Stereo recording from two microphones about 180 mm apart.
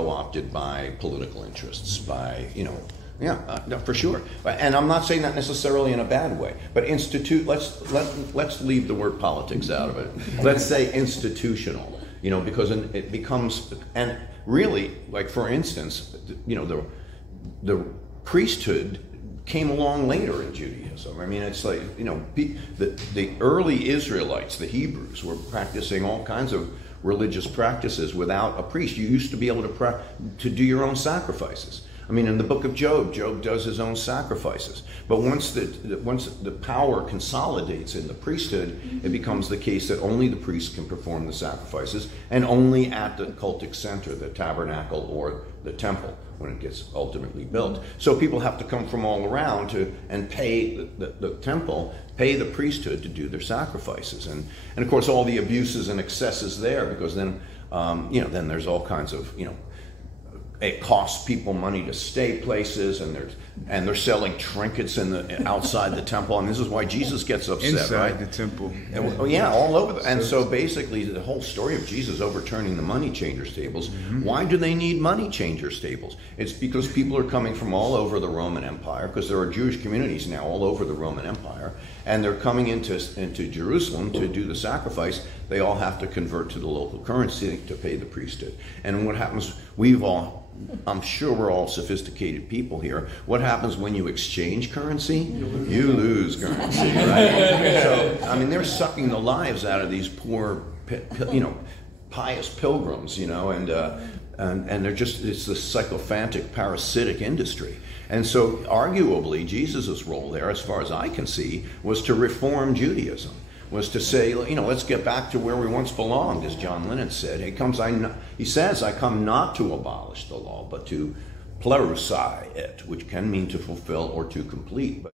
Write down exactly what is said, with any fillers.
co-opted by political interests, by, you know, yeah, uh, no, for sure. And I'm not saying that necessarily in a bad way, but institute, let's, let, let's leave the word politics out of it. Let's say institutional, you know, because it becomes, and really, like for instance, you know, the, the priesthood came along later in Judaism. I mean, it's like, you know, the, the early Israelites, the Hebrews, were practicing all kinds of religious practices without a priest. You used to be able to, pra to do your own sacrifices. I mean, in the book of Job, Job does his own sacrifices. But once the, the, once the power consolidates in the priesthood, it becomes the case that only the priest can perform the sacrifices, and only at the cultic center, the tabernacle or the temple, when it gets ultimately built. So people have to come from all around to and pay the, the, the temple, pay the priesthood to do their sacrifices. And, and of course, all the abuses and excesses there, because then, um, you know, then there's all kinds of, you know, it costs people money to stay places, and they're and they're selling trinkets in the outside the temple, and this is why Jesus gets upset, inside right? the temple. And, oh, yeah, all over. The, and so basically, the whole story of Jesus overturning the money changers' tables. Mm-hmm. Why do they need money changers' tables? It's because people are coming from all over the Roman Empire, because there are Jewish communities now all over the Roman Empire, and they're coming into into Jerusalem to do the sacrifice. They all have to convert to the local currency to pay the priesthood. And what happens? We've all. I'm sure we're all sophisticated people here. What happens when you exchange currency? You lose currency, right? So, I mean, they're sucking the lives out of these poor, you know, pious pilgrims, you know, and uh, and and they're just, it's this sycophantic, parasitic industry. And so, arguably, Jesus' role there, as far as I can see, was to reform Judaism. Was to say, you know, let's get back to where we once belonged, as John Lennon said. He comes, I, he says, I come not to abolish the law, but to plerusai it, which can mean to fulfill or to complete.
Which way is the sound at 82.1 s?
Centre (ahead or behind).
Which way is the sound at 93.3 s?
Centre (ahead or behind).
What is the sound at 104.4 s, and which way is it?
A man's voice, 35° right (ahead or behind).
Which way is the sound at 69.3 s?
Centre (ahead or behind).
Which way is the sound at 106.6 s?
35° right (ahead or behind).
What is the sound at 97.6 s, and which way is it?
Speech, 15° left (ahead or behind).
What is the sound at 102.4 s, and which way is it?
Speech, 35° right (ahead or behind).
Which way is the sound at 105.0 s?
Centre (ahead or behind).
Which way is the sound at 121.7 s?
Centre (ahead or behind).